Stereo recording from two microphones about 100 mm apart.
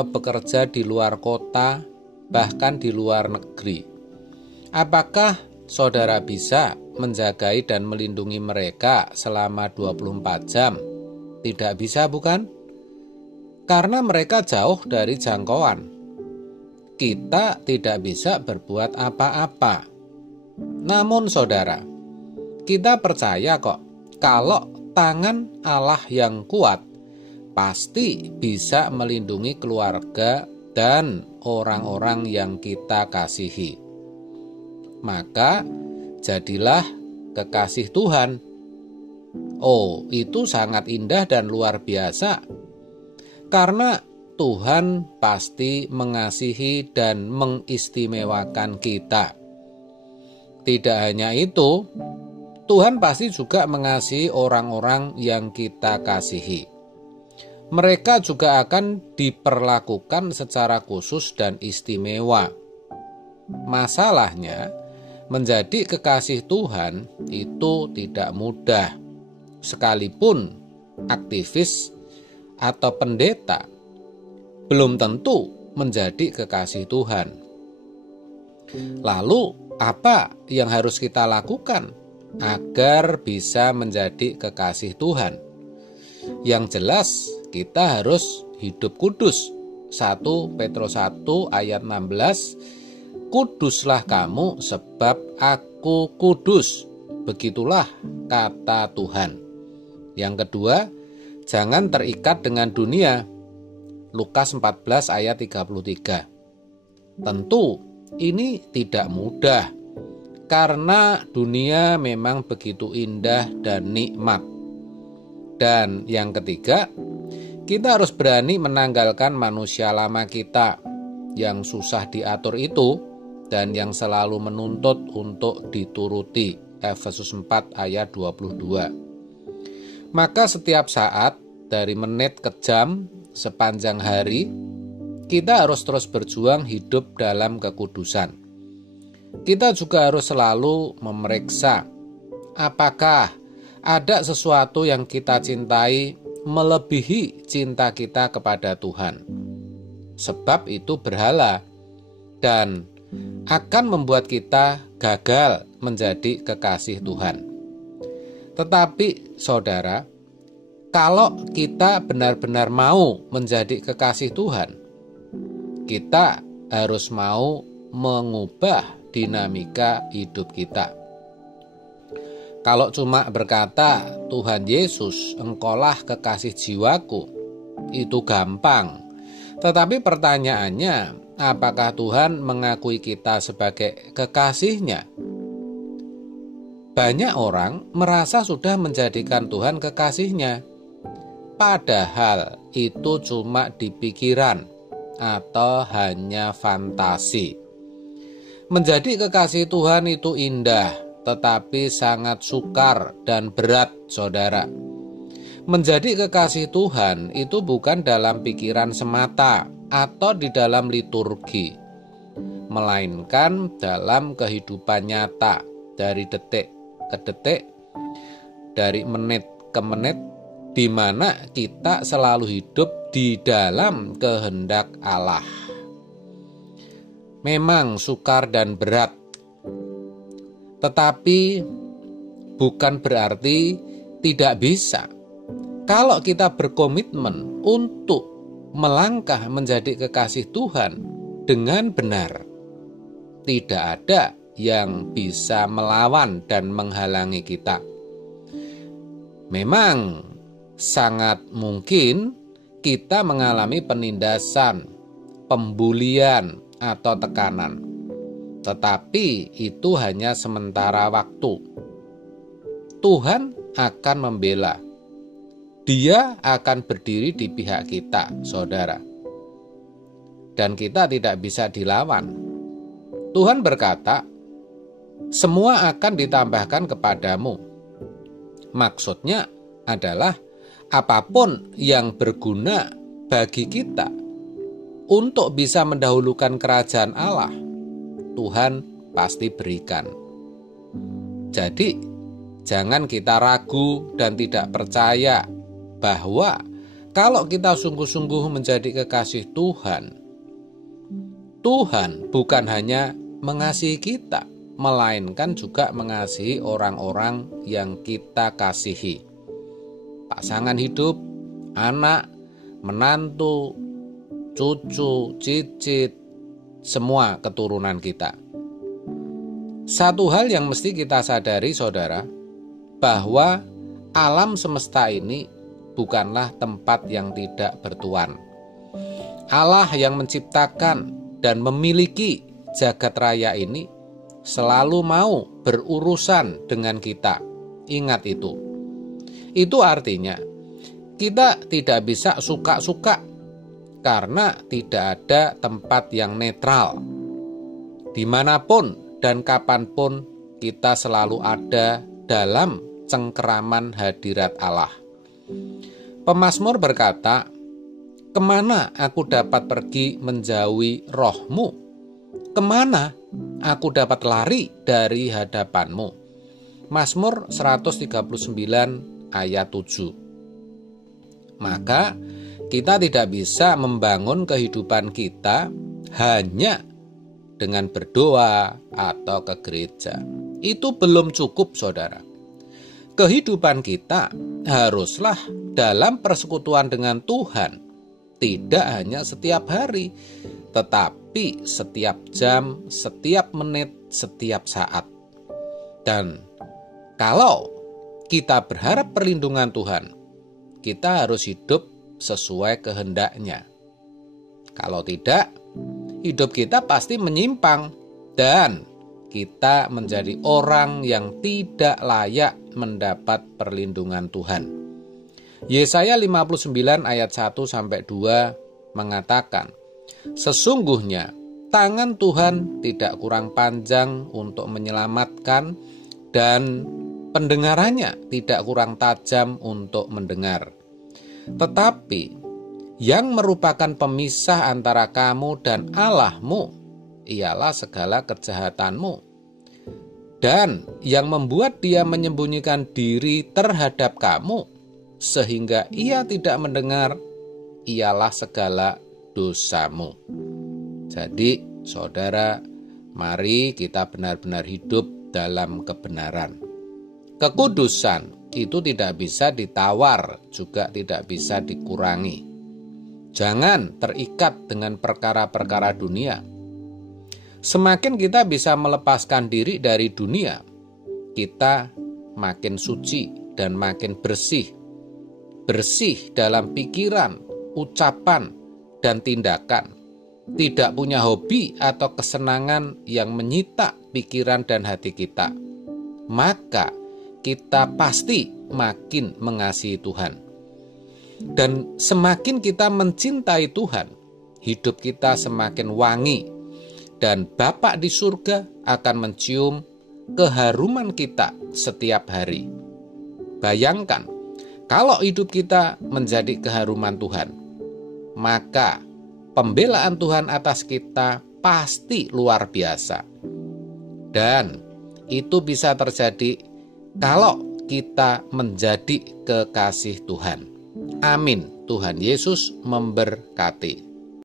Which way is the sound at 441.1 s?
65° right (ahead or behind).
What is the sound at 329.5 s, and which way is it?
Speech, 70° right (ahead or behind).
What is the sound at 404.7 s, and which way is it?
Speech, 75° right (ahead or behind).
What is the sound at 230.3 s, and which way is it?
Speech, 60° right (ahead or behind).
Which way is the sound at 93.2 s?
55° right (ahead or behind).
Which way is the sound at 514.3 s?
90° right.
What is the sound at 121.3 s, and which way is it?
Speech, 65° right (ahead or behind).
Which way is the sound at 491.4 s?
80° right.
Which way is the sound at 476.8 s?
70° right (ahead or behind).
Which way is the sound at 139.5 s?
65° right (ahead or behind).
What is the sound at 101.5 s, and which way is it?
Speech, 80° right.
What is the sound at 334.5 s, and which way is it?
A man's voice, 70° right (ahead or behind).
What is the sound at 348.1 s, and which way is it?
A man's voice, 70° right (ahead or behind).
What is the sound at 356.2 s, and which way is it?
A man's voice, 65° right (ahead or behind).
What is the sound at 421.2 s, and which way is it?
Speech, 70° right (ahead or behind).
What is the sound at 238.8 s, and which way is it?
Speech, 65° right (ahead or behind).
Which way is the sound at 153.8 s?
65° right (ahead or behind).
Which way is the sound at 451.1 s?
70° right (ahead or behind).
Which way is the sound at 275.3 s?
60° right (ahead or behind).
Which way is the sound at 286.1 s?
65° right (ahead or behind).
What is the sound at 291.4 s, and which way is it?
Speech, 70° right (ahead or behind).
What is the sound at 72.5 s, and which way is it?
Speech, 80° right.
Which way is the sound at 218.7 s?
65° right (ahead or behind).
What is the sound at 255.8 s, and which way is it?
Speech, 65° right (ahead or behind).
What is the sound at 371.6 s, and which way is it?
Speech, 75° right (ahead or behind).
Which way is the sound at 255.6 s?
45° right (ahead or behind).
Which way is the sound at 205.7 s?
60° right (ahead or behind).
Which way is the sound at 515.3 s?
70° right (ahead or behind).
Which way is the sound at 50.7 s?
65° right (ahead or behind).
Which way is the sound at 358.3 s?
65° right (ahead or behind).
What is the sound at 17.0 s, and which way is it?
Speech, 70° right (ahead or behind).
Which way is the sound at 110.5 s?
75° right (ahead or behind).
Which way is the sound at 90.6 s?
70° right (ahead or behind).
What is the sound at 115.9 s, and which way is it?
Speech, 70° right (ahead or behind).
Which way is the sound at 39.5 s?
55° right (ahead or behind).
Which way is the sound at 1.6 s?
75° right (ahead or behind).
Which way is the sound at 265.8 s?
70° right (ahead or behind).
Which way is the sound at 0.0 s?
65° right (ahead or behind).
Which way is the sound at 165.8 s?
65° right (ahead or behind).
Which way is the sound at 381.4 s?
65° right (ahead or behind).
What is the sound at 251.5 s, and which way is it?
Speech, 55° right (ahead or behind).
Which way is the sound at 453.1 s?
75° right (ahead or behind).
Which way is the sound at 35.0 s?
75° right (ahead or behind).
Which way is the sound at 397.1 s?
70° right (ahead or behind).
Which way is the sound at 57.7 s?
70° right (ahead or behind).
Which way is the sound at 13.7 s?
70° right (ahead or behind).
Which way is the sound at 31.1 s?
60° right (ahead or behind).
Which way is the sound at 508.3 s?
90° right.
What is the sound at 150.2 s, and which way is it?
Speech, 65° right (ahead or behind).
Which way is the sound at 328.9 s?
55° right (ahead or behind).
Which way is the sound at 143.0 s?
75° right (ahead or behind).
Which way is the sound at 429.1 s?
65° right (ahead or behind).